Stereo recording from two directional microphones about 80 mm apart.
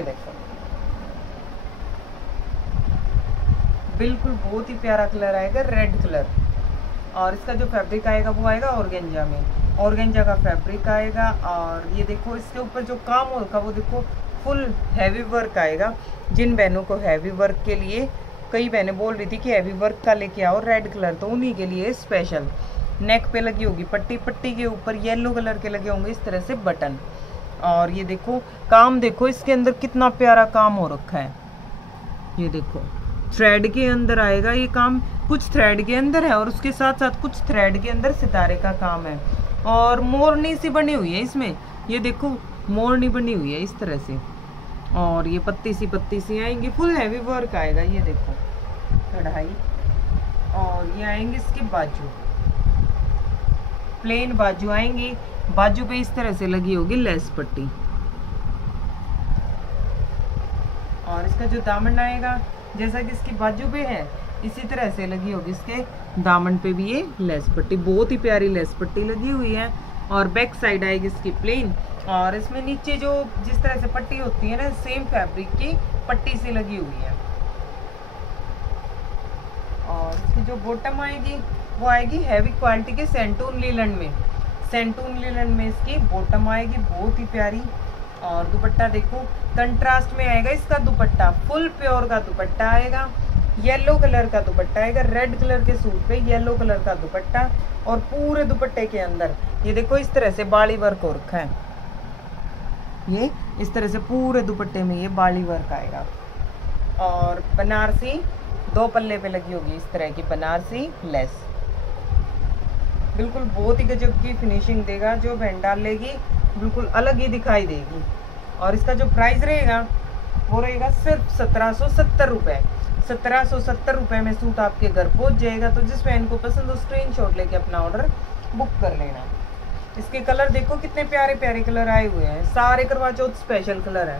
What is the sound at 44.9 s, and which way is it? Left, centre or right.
Speech, centre.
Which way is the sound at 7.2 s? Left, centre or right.
Centre.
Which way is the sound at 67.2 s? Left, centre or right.
Centre.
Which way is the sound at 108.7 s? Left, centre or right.
Right.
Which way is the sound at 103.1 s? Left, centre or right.
Left.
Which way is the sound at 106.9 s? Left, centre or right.
Centre.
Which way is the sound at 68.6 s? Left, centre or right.
Right.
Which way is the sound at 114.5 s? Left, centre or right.
Centre.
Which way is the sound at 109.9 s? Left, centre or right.
Centre.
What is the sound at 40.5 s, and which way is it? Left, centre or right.
Speech, centre.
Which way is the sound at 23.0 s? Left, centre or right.
Centre.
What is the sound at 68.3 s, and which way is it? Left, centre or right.
Speech, centre.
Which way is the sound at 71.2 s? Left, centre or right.
Centre.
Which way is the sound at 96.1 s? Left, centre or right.
Centre.